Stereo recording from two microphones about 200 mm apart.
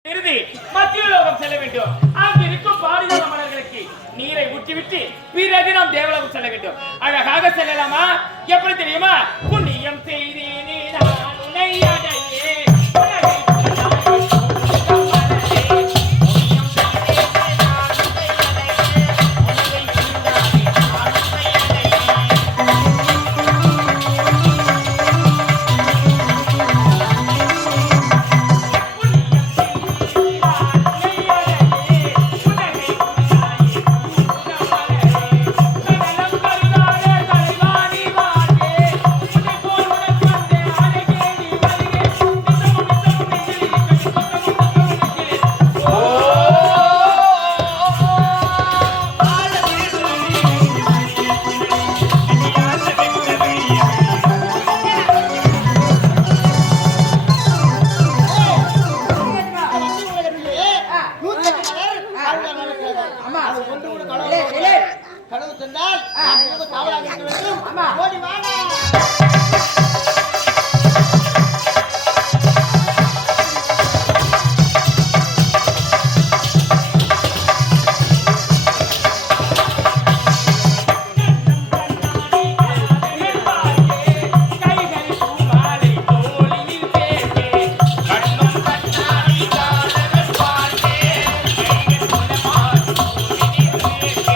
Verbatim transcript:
இறுதி மத்தியலோகம் செல்ல வேண்டும். அங்கிருக்கும் பாரிஜாத மலர்களுக்கு நீரை ஊற்றிவிட்டு பிறகு நாம் தேவலோகம் செல்ல வேண்டும். அழகாக செல்லலாமா? எப்படி தெரியுமா? புண்ணியம் செய்தேனே நான் உன்னை அடையே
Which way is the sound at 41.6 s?
5° right (ahead or behind).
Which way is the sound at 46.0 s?
5° right (ahead or behind).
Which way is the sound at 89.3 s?
Centre (ahead or behind).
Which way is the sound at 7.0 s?
5° right (ahead or behind).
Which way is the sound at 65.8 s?
5° right (ahead or behind).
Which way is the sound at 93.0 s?
Centre (ahead or behind).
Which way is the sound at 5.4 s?
10° right (ahead or behind).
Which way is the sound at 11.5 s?
5° right (ahead or behind).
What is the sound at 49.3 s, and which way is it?
Music, centre (ahead or behind).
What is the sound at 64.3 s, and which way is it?
Chatter, 15° right (ahead or behind).